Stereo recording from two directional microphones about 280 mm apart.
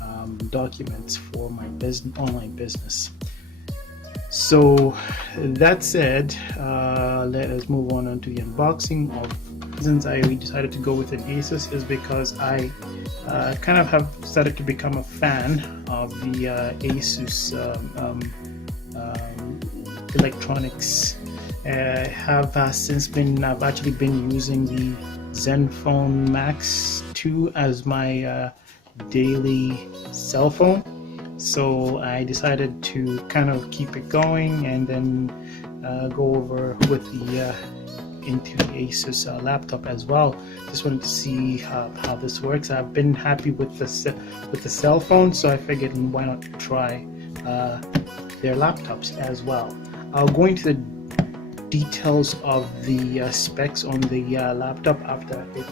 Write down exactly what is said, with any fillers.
um, documents for my business, online business. So that said, uh, let us move on, on to the unboxing of. Reasons I decided to go with an Asus is because I uh, kind of have started to become a fan of the uh, Asus um, um, um, electronics. I have uh, since been, I've actually been using the Zenfone Max two as my uh, daily cell phone. So I decided to kind of keep it going and then uh, go over with the uh, into the Asus uh, laptop as well. Just wanted to see how, how this works. I've been happy with the with the cell phone, so I figured why not try uh, their laptops as well. I'll go into the details of the uh, specs on the uh, laptop after it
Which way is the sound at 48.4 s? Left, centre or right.
Left.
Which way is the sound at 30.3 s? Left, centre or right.
Left.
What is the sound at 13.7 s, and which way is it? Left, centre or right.
Music, left.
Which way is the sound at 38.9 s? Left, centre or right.
Left.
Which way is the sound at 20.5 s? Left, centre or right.
Left.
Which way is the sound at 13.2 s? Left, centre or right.
Left.